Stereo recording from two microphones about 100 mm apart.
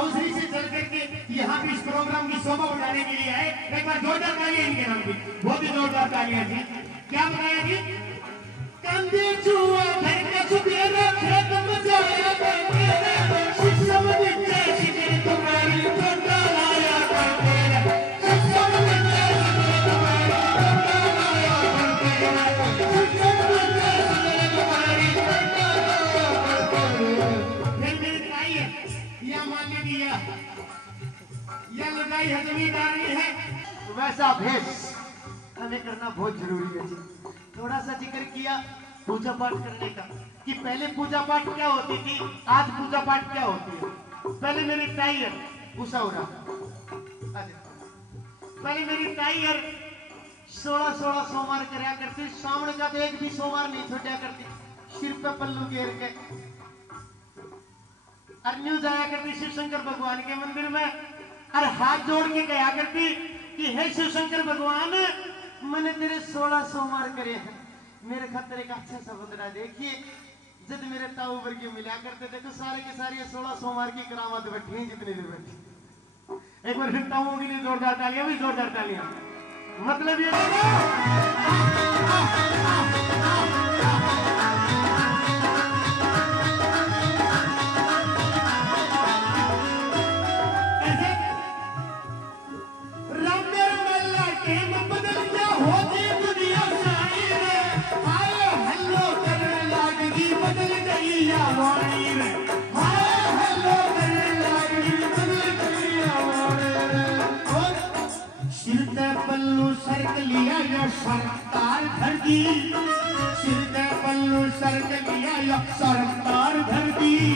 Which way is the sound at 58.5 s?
30° left (ahead or behind).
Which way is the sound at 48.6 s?
25° left (ahead or behind).